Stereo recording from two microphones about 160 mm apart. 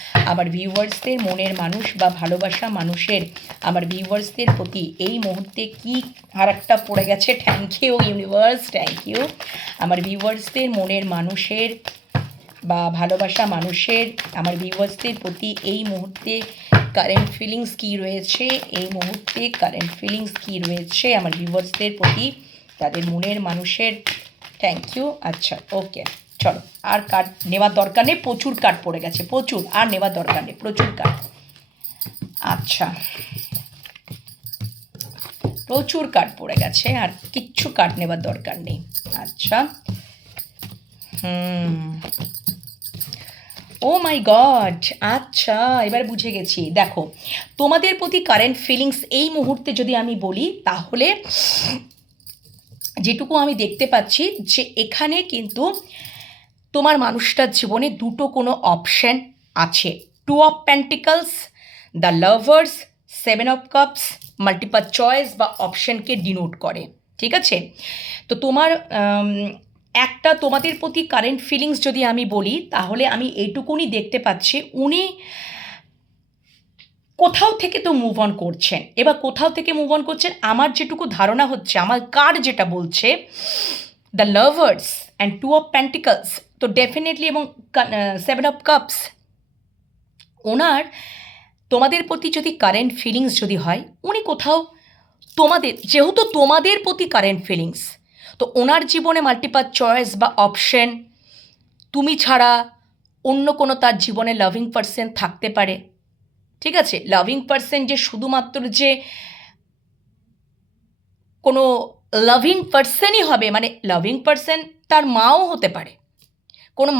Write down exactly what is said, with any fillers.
আমার ভিউয়ার্সদের মনের মানুষ বা ভালোবাসা মানুষের আমার ভিউয়ার্সদের প্রতি এই মুহূর্তে কি হারাকটা পড়ে গেছে। Thank you universe, thank you. আমার ভিউয়ার্সদের মনের মানুষের বা ভালোবাসা মানুষের আমার ভিউয়ার্সদের প্রতি এই মুহূর্তে কারেন্ট ফিলিংস কী রয়েছে, এই মুহূর্তে কারেন্ট ফিলিংস কী রয়েছে আমার ভিউয়ার্সদের প্রতি তাদের মনের মানুষের। Thank you. আচ্ছা ওকে, চলো আর কার্ড নেওয়ার দরকার নেই, প্রচুর কার্ড পড়ে গেছে, প্রচুর, আর নেওয়ার দরকার নেই, প্রচুর কার্ড। আচ্ছা প্রচুর কার্ড পড়ে গেছে, আর কিচ্ছু কার্ড নেওয়ার দরকার নেই। আচ্ছা হুম ও মাই গড, আচ্ছা এবার বুঝে গেছি। দেখো তোমাদের প্রতি কারেন্ট ফিলিংস এই মুহূর্তে যদি আমি বলি তাহলে যেটুকু আমি দেখতে পাচ্ছি যে এখানে কিন্তু তোমার মানুষটার জীবনে দুটো কোনো অপশান আছে। Two of pentacles, the lovers, seven of cups multiple choice বা অপশানকে ডিনোট করে, ঠিক আছে। তো তোমার একটা তোমাদের প্রতি কারেন্ট ফিলিংস যদি আমি বলি তাহলে আমি এইটুকুনি দেখতে পাচ্ছি, উনি কোথাও থেকে তো মুভ অন করছেন। এবার কোথাও থেকে মুভ অন করছেন আমার যেটুকু ধারণা হচ্ছে, আমার কার্ড যেটা বলছে the lovers and two of pentacles, তো ডেফিনেটলি এবং সেভেন অফ কাপস, ওনার তোমাদের প্রতি যদি কারেন্ট ফিলিংস যদি হয়, উনি কোথাও তোমাদের, যেহেতু তোমাদের প্রতি কারেন্ট ফিলিংস, তো ওনার জীবনে মাল্টিপল চয়েস বা অপশন, তুমি ছাড়া অন্য কোনো তার জীবনে লাভিং পারসন থাকতে পারে, ঠিক আছে। লাভিং পারসন যে শুধুমাত্র যে কোনো লাভিং পারসনই হবে, মানে লাভিং পারসন তার মাও হতে পারে, কোনো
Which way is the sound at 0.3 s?
15° left (ahead or behind).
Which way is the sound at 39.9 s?
20° right (ahead or behind).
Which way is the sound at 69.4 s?
10° left (ahead or behind).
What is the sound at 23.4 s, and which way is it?
Speech, 10° left (ahead or behind).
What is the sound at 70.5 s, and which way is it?
Speech, 10° left (ahead or behind).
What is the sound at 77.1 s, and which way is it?
Speech, 5° left (ahead or behind).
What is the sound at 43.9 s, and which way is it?
Speech, 10° left (ahead or behind).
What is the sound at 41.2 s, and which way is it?
Speech, 15° left (ahead or behind).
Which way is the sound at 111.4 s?
10° left (ahead or behind).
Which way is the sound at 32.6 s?
15° left (ahead or behind).